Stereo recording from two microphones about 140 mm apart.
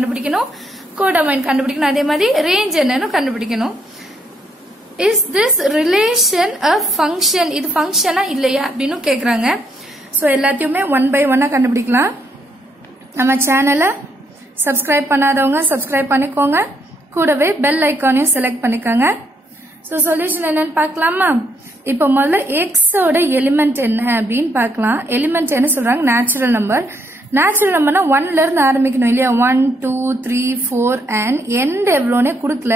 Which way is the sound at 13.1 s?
20° right (ahead or behind).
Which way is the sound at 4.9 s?
5° right (ahead or behind).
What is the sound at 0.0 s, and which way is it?
A woman's voice, 10° right (ahead or behind).